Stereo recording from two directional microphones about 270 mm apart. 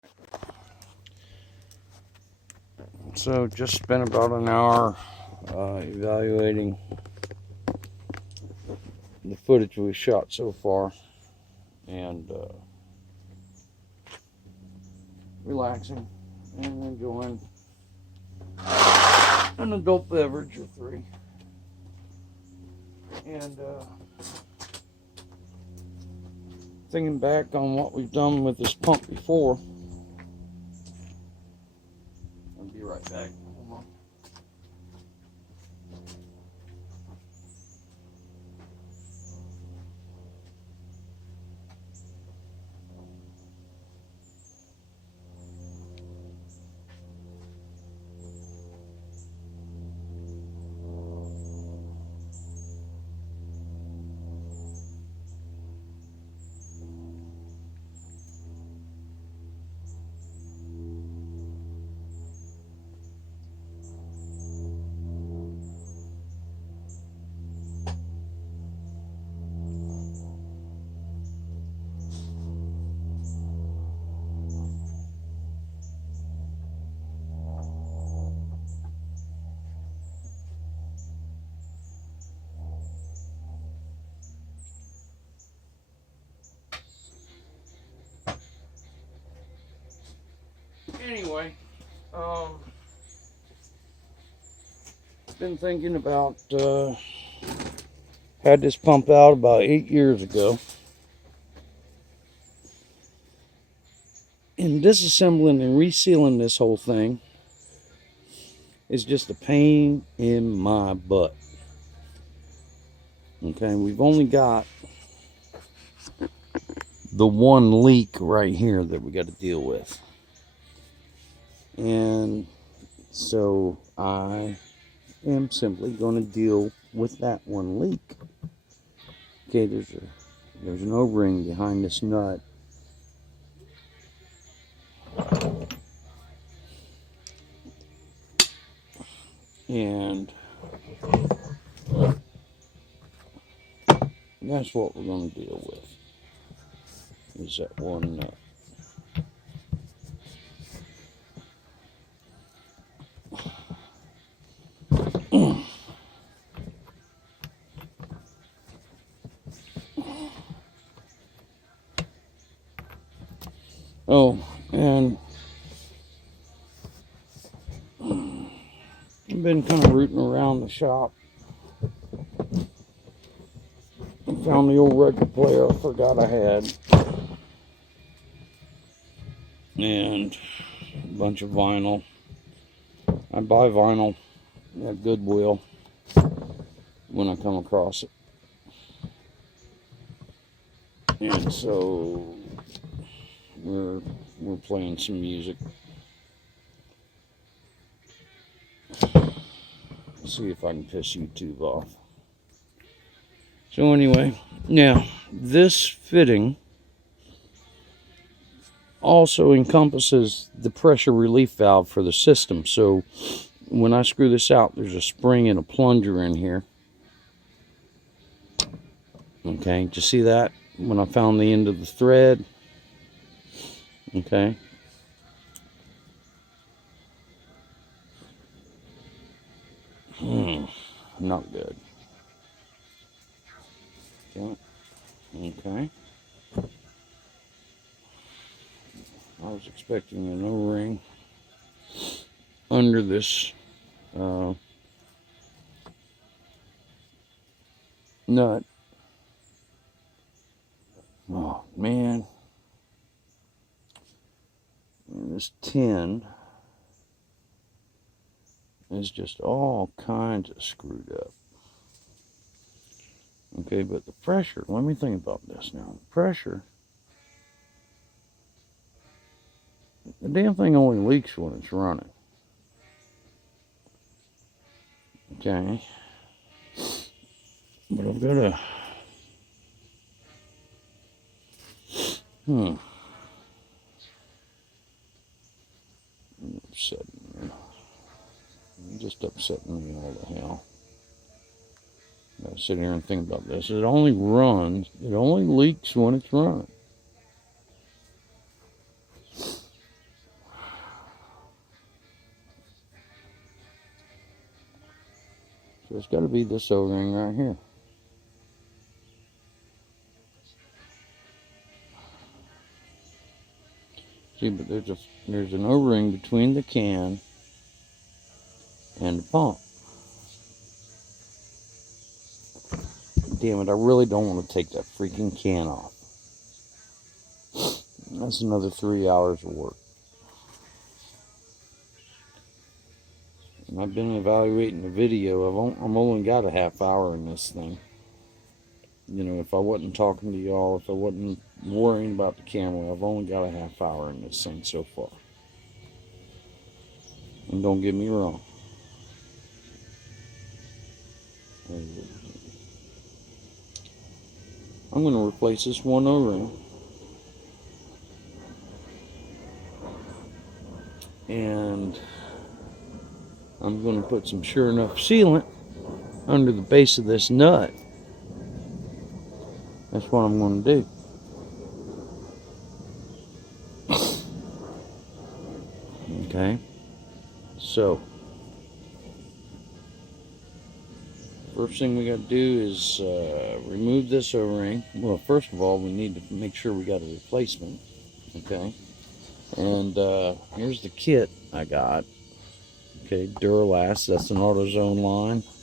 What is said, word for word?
So just spent about an hour uh, evaluating the footage we shot so far, and uh, relaxing and enjoying an adult beverage or three. And uh, thinking back on what we've done with this pump before. I'll be right back. Hold on. Anyway, um, been thinking about, uh, had this pump out about eight years ago. And disassembling and resealing this whole thing is just a pain in my butt. Okay, we've only got the one leak right here that we got to deal with. And so I am simply going to deal with that one leak. Okay, there's a there's an O-ring behind this nut. And that's what we're going to deal with, is that one nut. Oh, and I've been kind of rooting around the shop. I found the old record player I forgot I had, and a bunch of vinyl. I buy vinyl at Goodwill when I come across it. And so we're we're playing some music. See if I can piss YouTube off. So anyway, now this fitting also encompasses the pressure relief valve for the system. So when I screw this out, there's a spring and a plunger in here. Okay, did you see that when I found the end of the thread? Okay. Hmm, not good. Okay. Okay. I was expecting an O-ring under this uh, nut. Oh man, and this tin is just all kinds of screwed up. Okay, but the pressure, let me think about this now. The pressure, the damn thing only leaks when it's running. Okay, but I've got to, hmm, I'm upsetting me. I'm just upsetting me all the hell. I gotta sit here and think about this. It only runs, it only leaks when it's running. So it's got to be this O-ring right here. See, but there's a there's an O-ring between the can and the pump. Damn it, I really don't want to take that freaking can off. That's another three hours of work. And I've been evaluating the video. I've only, I'm only got a half hour in this thing. You know, if I wasn't talking to y'all, if I wasn't worrying about the camera, I've only got a half hour in this thing so far. And don't get me wrong. I'm going to replace this one O-ring. And I'm going to put some Sure Enough sealant under the base of this nut. That's what I'm going to do. Okay. So, first thing we got to do is uh, remove this O-ring. Well, first of all, we need to make sure we got a replacement. Okay. And uh, here's the kit I got. Okay, Duralast, that's an AutoZone line.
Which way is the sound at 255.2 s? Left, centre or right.
Centre.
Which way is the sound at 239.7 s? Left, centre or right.
Right.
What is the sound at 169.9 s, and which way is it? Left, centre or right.
Speech, right.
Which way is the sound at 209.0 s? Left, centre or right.
Right.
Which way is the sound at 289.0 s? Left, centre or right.
Centre.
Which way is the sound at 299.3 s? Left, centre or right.
Centre.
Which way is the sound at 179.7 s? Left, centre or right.
Right.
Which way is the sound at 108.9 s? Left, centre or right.
Right.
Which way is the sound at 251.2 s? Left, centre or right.
Centre.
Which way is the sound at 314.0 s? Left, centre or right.
Centre.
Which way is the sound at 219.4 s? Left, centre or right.
Right.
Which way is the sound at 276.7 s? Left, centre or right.
Centre.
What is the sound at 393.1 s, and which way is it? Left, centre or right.
Speech, right.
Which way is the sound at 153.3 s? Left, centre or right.
Centre.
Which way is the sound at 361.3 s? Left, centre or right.
Right.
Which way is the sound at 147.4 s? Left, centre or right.
Right.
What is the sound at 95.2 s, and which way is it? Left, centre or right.
Speech, centre.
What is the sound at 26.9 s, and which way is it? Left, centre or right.
Speech, centre.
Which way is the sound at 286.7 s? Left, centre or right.
Centre.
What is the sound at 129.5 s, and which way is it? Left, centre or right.
Speech, centre.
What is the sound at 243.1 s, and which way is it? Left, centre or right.
Speech, right.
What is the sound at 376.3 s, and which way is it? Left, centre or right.
Speech, right.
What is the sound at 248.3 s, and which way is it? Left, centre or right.
Speech, centre.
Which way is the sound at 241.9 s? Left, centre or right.
Centre.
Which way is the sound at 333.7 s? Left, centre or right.
Right.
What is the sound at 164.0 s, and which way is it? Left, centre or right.
Speech, centre.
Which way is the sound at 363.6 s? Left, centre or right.
Right.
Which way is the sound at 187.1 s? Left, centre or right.
Right.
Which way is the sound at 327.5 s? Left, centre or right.
Centre.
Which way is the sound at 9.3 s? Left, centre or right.
Centre.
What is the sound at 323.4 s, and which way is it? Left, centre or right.
Speech, centre.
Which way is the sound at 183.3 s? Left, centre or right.
Right.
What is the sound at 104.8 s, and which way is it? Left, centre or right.
Speech, right.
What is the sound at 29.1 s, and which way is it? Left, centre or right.
Speech, centre.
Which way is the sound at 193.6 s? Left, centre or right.
Right.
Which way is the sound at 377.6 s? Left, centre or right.
Right.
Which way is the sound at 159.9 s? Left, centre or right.
Centre.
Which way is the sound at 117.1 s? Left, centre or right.
Centre.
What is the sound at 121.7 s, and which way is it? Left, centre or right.
Speech, centre.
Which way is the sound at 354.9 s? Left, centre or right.
Right.